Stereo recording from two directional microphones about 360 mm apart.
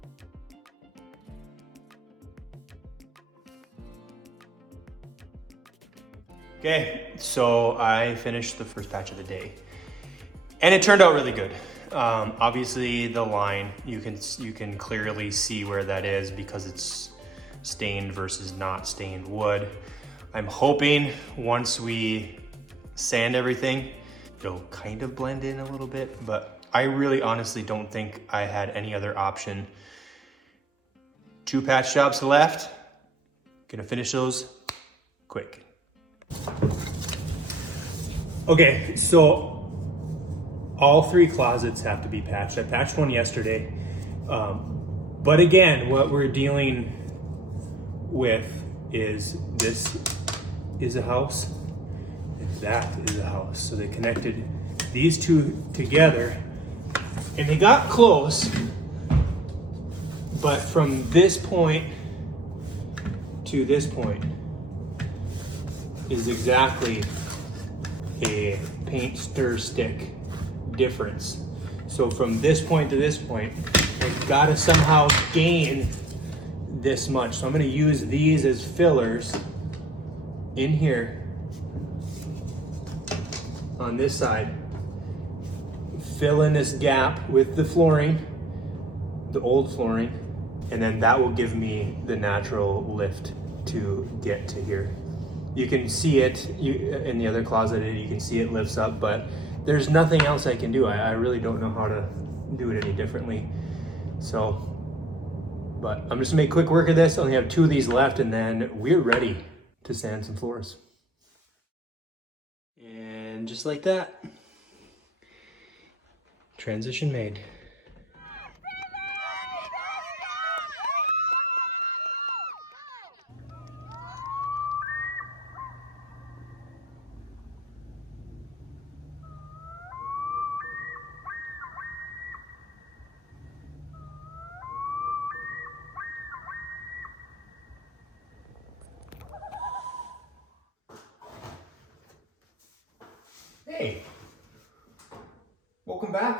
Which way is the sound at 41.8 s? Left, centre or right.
Centre.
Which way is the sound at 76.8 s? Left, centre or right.
Centre.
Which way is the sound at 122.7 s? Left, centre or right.
Centre.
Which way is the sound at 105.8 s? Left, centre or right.
Centre.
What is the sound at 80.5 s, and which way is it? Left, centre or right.
Speech, centre.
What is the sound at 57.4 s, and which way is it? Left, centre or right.
A man's voice, centre.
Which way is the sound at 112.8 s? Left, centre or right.
Centre.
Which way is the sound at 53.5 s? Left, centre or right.
Centre.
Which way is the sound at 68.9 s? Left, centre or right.
Centre.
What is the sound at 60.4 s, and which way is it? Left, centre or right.
A man's voice, centre.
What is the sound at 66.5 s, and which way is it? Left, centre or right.
Speech, centre.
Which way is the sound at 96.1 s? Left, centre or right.
Centre.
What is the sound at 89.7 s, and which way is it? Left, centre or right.
Speech, centre.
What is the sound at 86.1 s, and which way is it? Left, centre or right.
Speech, centre.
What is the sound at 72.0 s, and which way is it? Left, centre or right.
Speech, centre.